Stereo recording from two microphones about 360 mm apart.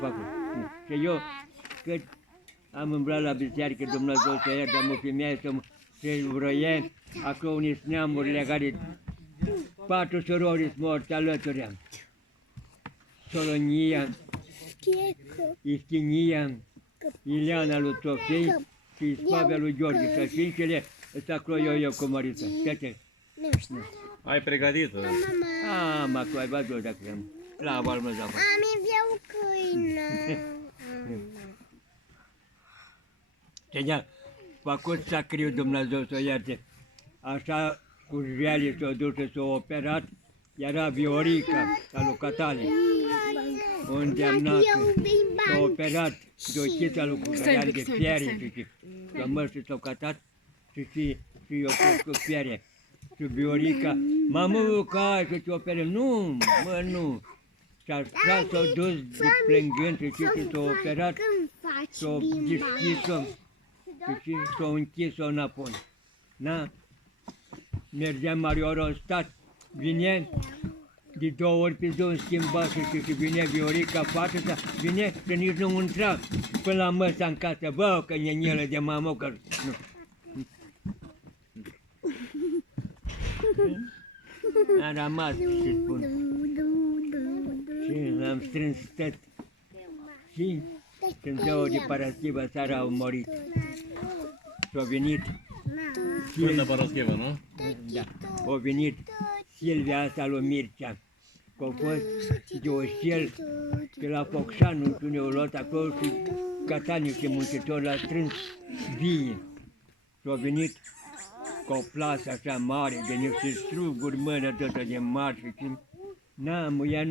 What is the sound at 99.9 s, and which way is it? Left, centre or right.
Speech, centre.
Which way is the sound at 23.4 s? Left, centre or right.
Left.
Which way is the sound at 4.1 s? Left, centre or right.
Centre.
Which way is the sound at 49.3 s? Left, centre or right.
Centre.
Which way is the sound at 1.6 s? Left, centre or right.
Left.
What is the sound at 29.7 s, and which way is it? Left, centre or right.
Speech, left.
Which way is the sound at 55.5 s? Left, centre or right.
Centre.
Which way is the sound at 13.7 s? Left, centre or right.
Centre.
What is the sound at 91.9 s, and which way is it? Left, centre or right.
A man's voice, centre.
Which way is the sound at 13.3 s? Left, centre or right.
Centre.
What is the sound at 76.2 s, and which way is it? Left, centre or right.
Speech, left.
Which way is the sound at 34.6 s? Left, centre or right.
Centre.